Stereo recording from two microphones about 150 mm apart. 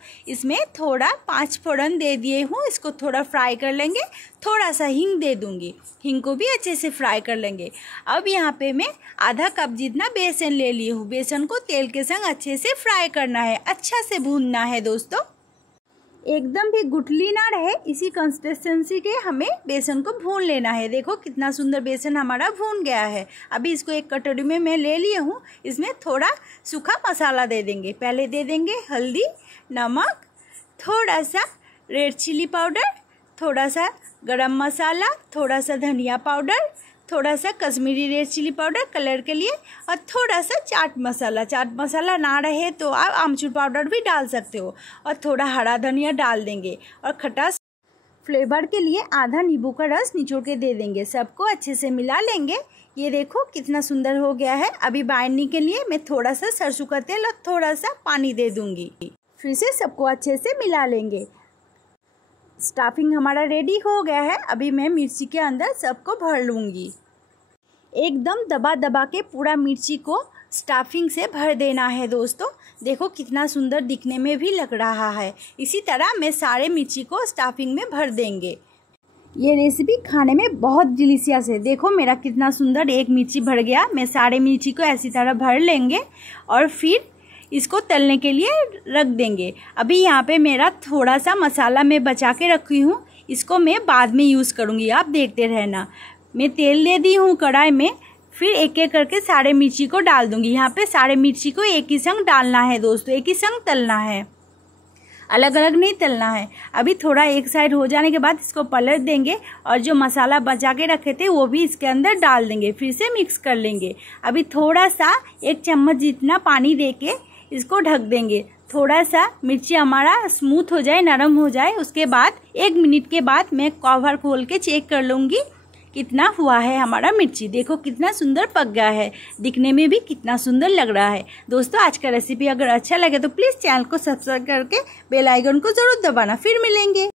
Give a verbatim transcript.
इसमें थोड़ा पाँच फोड़न दे दिए हूँ, इसको थोड़ा फ्राई कर लेंगे। थोड़ा सा हींग दे दूँगी, हींग को भी अच्छे से फ्राई कर लेंगे। अब यहाँ पे मैं आधा कप जितना बेसन ले ली हूँ। बेसन को तेल के संग अच्छे से फ्राई करना है, अच्छा से भूनना है दोस्तों, एकदम भी गुठली ना रहे, इसी कंसिस्टेंसी के हमें बेसन को भून लेना है। देखो कितना सुंदर बेसन हमारा भून गया है। अभी इसको एक कटोरी में मैं ले लिए हूँ। इसमें थोड़ा सूखा मसाला दे देंगे। पहले दे देंगे हल्दी, नमक, थोड़ा सा रेड चिली पाउडर, थोड़ा सा गरम मसाला, थोड़ा सा धनिया पाउडर, थोड़ा सा Kashmiri red chilli powder colour के लिए, और थोड़ा सा चाट मसाला। चाट मसाला ना रहे तो आप आमचूर पाउडर भी डाल सकते हो, और थोड़ा हरा धनिया डाल देंगे, और खटास फ्लेवर के लिए आधा नींबू का रस निचोड़ के दे देंगे। सबको अच्छे से मिला लेंगे। ये देखो कितना सुंदर हो गया है। अभी बाइंडिंग के लिए मैं थोड़ा सा सरसों का तेल और थोड़ा सा पानी दे दूँगी। फिर से सबको अच्छे से मिला लेंगे। स्टफिंग हमारा रेडी हो गया है। अभी मैं मिर्ची के अंदर सबको भर लूँगी। एकदम दबा दबा के पूरा मिर्ची को स्टफिंग से भर देना है दोस्तों। देखो कितना सुंदर दिखने में भी लग रहा है। इसी तरह मैं सारे मिर्ची को स्टफिंग में भर देंगे। ये रेसिपी खाने में बहुत डिलीशियस है। देखो मेरा कितना सुंदर एक मिर्ची भर गया। मैं सारे मिर्ची को ऐसी तरह भर लेंगे और फिर इसको तलने के लिए रख देंगे। अभी यहाँ पे मेरा थोड़ा सा मसाला मैं बचा के रखी हूँ, इसको मैं बाद में यूज़ करूँगी, आप देखते रहना। मैं तेल ले दी हूँ कढ़ाई में, फिर एक एक करके सारे मिर्ची को डाल दूँगी। यहाँ पे सारे मिर्ची को एक ही संग डालना है दोस्तों, एक ही संग तलना है, अलग अलग नहीं तलना है। अभी थोड़ा एक साइड हो जाने के बाद इसको पलट देंगे और जो मसाला बचा के रखे थे वो भी इसके अंदर डाल देंगे। फिर से मिक्स कर लेंगे। अभी थोड़ा सा एक चम्मच जितना पानी दे के इसको ढक देंगे। थोड़ा सा मिर्ची हमारा स्मूथ हो जाए, नरम हो जाए, उसके बाद एक मिनट के बाद मैं कवर खोल के चेक कर लूँगी कितना हुआ है हमारा मिर्ची। देखो कितना सुंदर पक गया है, दिखने में भी कितना सुंदर लग रहा है। दोस्तों आज का रेसिपी अगर अच्छा लगे तो प्लीज़ चैनल को सब्सक्राइब करके बेल आइकन को ज़रूर दबाना। फिर मिलेंगे।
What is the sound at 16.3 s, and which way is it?
A woman's voice, 25° left (ahead or behind).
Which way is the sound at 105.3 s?
20° left (ahead or behind).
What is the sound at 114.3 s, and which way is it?
A woman's voice, 10° left (ahead or behind).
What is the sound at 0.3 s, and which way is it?
A woman's voice, 10° left (ahead or behind).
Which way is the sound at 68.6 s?
20° left (ahead or behind).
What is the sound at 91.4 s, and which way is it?
A woman's voice, 5° left (ahead or behind).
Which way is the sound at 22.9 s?
10° left (ahead or behind).